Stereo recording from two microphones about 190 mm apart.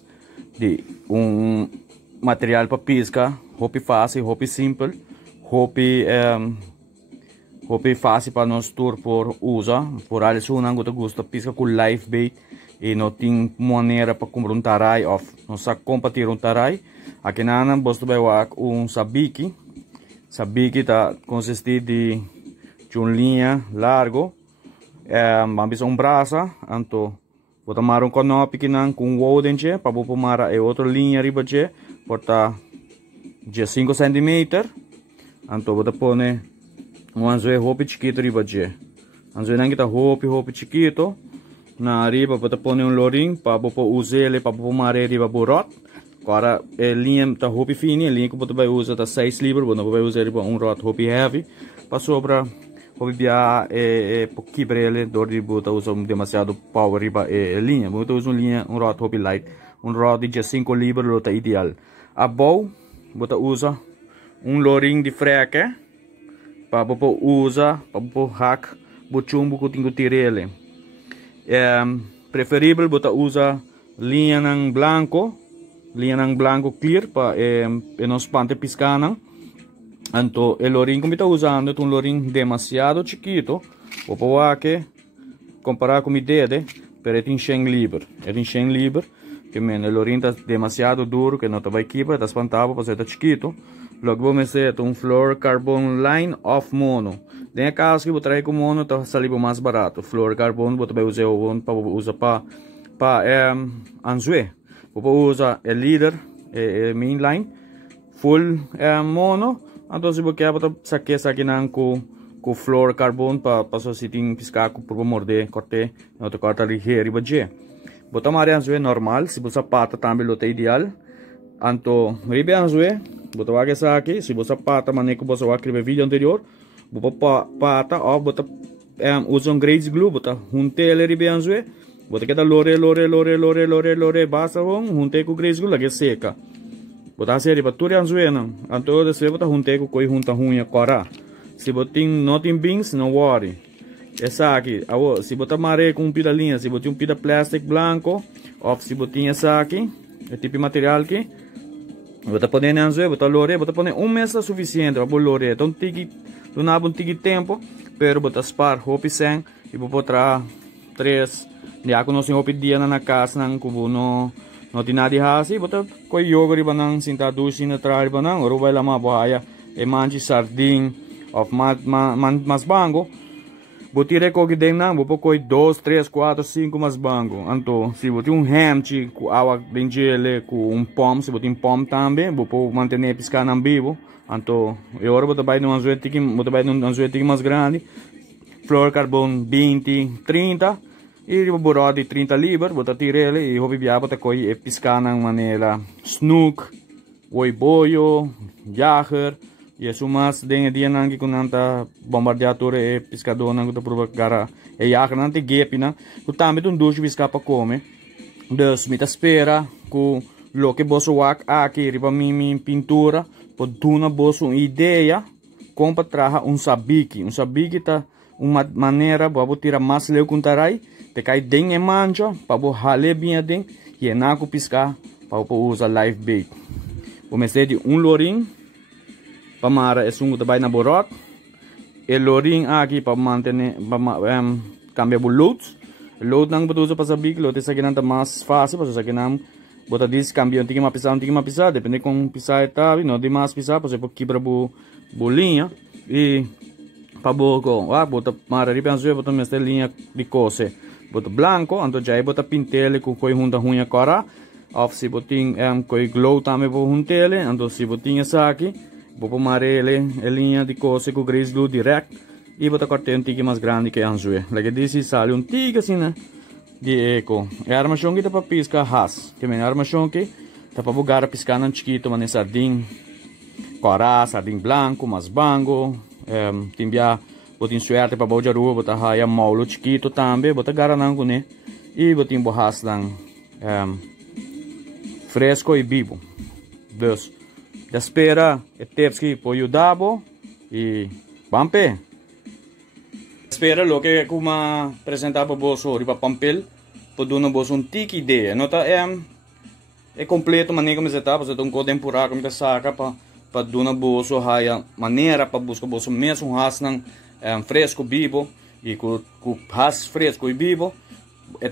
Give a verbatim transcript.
de um material para pesca, roupa fácil, roupa simples, roupa um, roupa fácil para nós tur por usar, por ali se não gosta pesca com live bait e não tem maneira para comprar um tarai ou não sabe compartilhar um tarai, aqui na Ana basta vai um sabiki, sabiki tá consiste de de uma linha largo, vamos um braço, então vou tomar um canopy com um wow dentro, para vou tomar outra linha riba de, porta de cinco centímetros, então vou pôr um anzoi roupa chiquito riba de, anzoi não kita roupa roupa chiquito, na riba vou pôr um loring, para vou usar ele para vou tomar riba borot, agora a linha tá roupa fina, a linha que vou vai usar tá seis libras, vou vai usar riba um rod roupa heavy, para sobra Pode via é pouquinho para ele dor de bota usa demasiado power riba é linha, muito usa uma linha um rod hobby light, um rod de cinco libras lota ideal. A bow bota usa um loring de freque para bopo usa para bopo hack bochumbo que tingo tirele. É preferível bota usa linha nang blanco, linha nang blanco clear para é não espante piscana. Então, o loring que eu estou usando é um loring demasiado chiquito. Vou pôr aqui, comparar com o meu dedo, para ele encher livre. Ele encher livre, que o loring está demasiado duro, que não vai quebrar, está espantado, porque está chiquito. Logo vou meter um fluorocarbon line of mono. Tem caso que vou trazer com mono, está salindo mais barato. Fluorocarbon, vou também usar um para usar para para anzue. Vou usar o líder, o mainline, full mono. Então se você quer sacar aqui não com com fluorocarbon para para se tem piscar com por morder corte não te corta ali riba je botar uma anzue normal se você pata também lo ideal então riba anzue botar aqui aqui se você pata mané que você vai escrever vídeo anterior botar pata ou botar usa um grade glue botar junte ele riba anzue botar que da lore lore lore lore lore lore basta com junte com grade glue lagi seca botar assim riba tudo anzue não então você botar junte com coi junta ruim agora se botar não tem beans não worry essa aqui se botar maré com um pida linha se botar um pida plástico branco ou se botar essa aqui é tipo de material que botar poder anzue botar lore botar poder um mês é suficiente para pôr lore então tigi não há um tigi tempo pero botar spar roupa sem e vou botar três de água não se roupa dia na casa não como não não tem nada de assim, botar coi yoga riba nang sintado sina tra riba nang oro vai lama bahaya e mangi sardin of mas mas bango Botire que tem não, vou pôr dois, três, quatro, cinco mais banco. Então, se você tem um hamchi com água de gelo com um pom, se você tem pom também, vou pôr manter pescar na vivo. Então, eu agora vou trabalhar num azuete vou trabalhar num azuete mais grande, flor carbono vinte, trinta, e vou botar de trinta libras, vou tirar ele e vou viajar para comer pescar na maneira snook, oi boio, jager. E é mais dentro dia nangi com nanta bombardeador e pescador nangi to provocar e jager nante gap na, tu também um dois pescar para comer. Dus mita espera com lo que bosso wak aqui riba mimi pintura, por duna bosso uma ideia como para trazer um sabiki, um sabiki tá uma maneira para tirar mais leu com tarai, te cai dentro e mancha para bo hale bem dentro e é naco pescar para usar live bait. Comecei de um loring para é sungo também na borot, e loring aqui para manter para um, cambiar o load, load nang betul para sabik, load isso aqui não tá mais fácil, para isso aqui não bota diz cambio, tem que mais pisar, tem que mais pisar, depende com pisar tá, não de mais pisar, para você pode quebrar bo bolinha e para boco, ah, bota mara riba anjo, bota mestre linha de cose, bota blanco, então já bota pintele com coi junta runha cora, of se botin um coi glow também vou juntele, então se botin essa aqui vou pôr ele a linha de cose com grease glue direto e vou cortar um tique mais grande que anjo. Like desse sai um tique assim, né? De eco. É a armação que tá para piscar ras. Que é a armação que tá para bugar a piscar na chiquito, mas sardinha, corá, sardinha branco, mas bango, um, timbia, botin suerte para bojar rua, botar raia maulo chiquito também, botar garanango né? E botin borras lang um, fresco e vivo. Dus da espera e tepski po yudabo e bampe. Espera lo que como apresentar para bosso riba papel, por dar bosso um tique ideia. Nota é é completo maneira como está, você tem um contemporâneo como está saca para para dar bosso raia maneira para buscar bosso mesmo ras não fresco vivo e com com ras fresco e vivo.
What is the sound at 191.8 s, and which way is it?
Speech, 15° right (ahead or behind).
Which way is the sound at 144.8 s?
15° right (ahead or behind).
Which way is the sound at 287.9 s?
15° right (ahead or behind).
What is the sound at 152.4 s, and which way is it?
Speech, 5° right (ahead or behind).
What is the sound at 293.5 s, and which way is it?
A man's voice, 20° left (ahead or behind).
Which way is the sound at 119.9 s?
15° right (ahead or behind).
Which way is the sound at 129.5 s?
15° right (ahead or behind).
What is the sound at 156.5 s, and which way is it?
Speech, 15° right (ahead or behind).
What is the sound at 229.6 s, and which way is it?
Speech, 15° right (ahead or behind).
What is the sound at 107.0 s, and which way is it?
Speech, 15° right (ahead or behind).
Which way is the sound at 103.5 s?
15° right (ahead or behind).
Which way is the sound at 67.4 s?
10° right (ahead or behind).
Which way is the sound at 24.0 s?
10° right (ahead or behind).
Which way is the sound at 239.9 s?
15° right (ahead or behind).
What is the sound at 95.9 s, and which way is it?
Speech, 10° right (ahead or behind).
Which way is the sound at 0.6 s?
10° right (ahead or behind).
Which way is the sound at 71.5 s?
5° right (ahead or behind).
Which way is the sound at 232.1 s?
15° right (ahead or behind).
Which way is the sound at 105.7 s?
55° right (ahead or behind).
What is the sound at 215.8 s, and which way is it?
A man's voice, 15° right (ahead or behind).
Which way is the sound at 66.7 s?
35° right (ahead or behind).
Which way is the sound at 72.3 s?
10° right (ahead or behind).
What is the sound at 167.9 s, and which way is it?
Speech, 15° right (ahead or behind).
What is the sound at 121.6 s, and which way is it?
Speech, 15° right (ahead or behind).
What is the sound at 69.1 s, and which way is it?
Speech, 10° right (ahead or behind).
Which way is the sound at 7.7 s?
15° right (ahead or behind).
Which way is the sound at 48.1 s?
10° right (ahead or behind).